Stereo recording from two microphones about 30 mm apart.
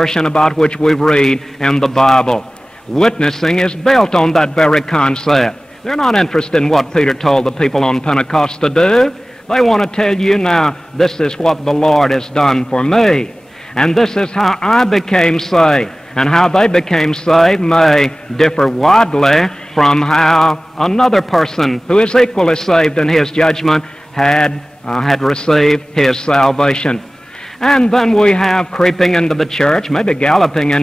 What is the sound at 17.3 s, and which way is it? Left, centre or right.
A man's voice, centre.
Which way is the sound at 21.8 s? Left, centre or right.
Left.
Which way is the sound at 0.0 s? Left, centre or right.
Left.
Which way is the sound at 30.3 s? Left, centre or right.
Centre.